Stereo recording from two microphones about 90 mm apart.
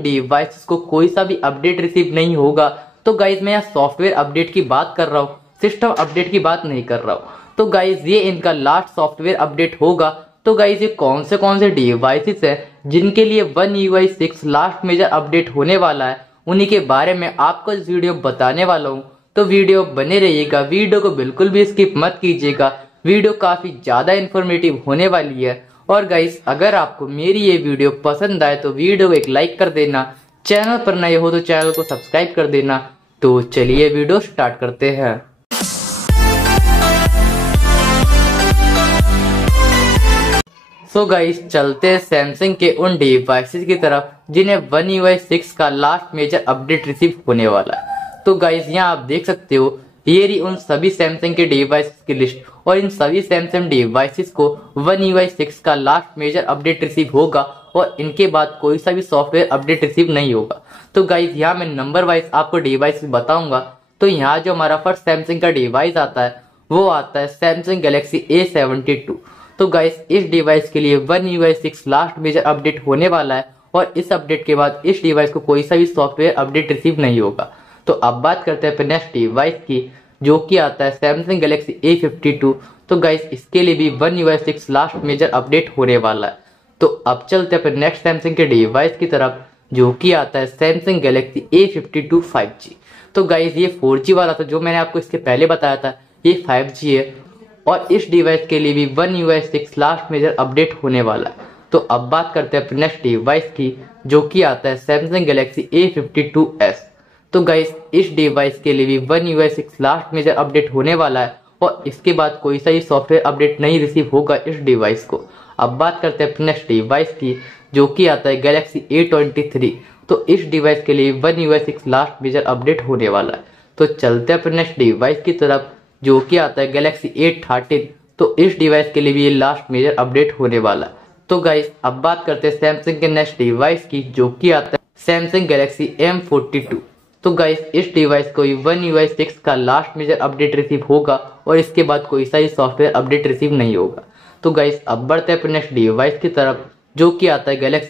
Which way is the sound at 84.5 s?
10° left (ahead or behind).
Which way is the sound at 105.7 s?
10° left (ahead or behind).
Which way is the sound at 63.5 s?
10° left (ahead or behind).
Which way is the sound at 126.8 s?
5° left (ahead or behind).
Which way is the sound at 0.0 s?
10° left (ahead or behind).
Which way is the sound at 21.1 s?
10° left (ahead or behind).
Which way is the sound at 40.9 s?
5° left (ahead or behind).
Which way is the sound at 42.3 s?
10° left (ahead or behind).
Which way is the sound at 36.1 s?
Centre (ahead or behind).